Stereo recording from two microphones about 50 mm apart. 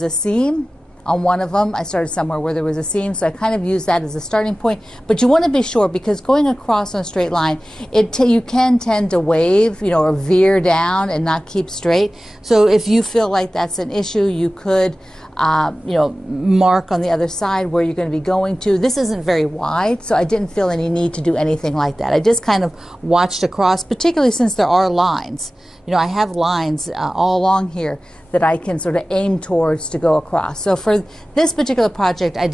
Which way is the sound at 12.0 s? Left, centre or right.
Centre.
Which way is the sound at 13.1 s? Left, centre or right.
Centre.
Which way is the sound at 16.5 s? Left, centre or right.
Centre.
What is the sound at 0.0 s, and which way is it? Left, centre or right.
A woman's voice, centre.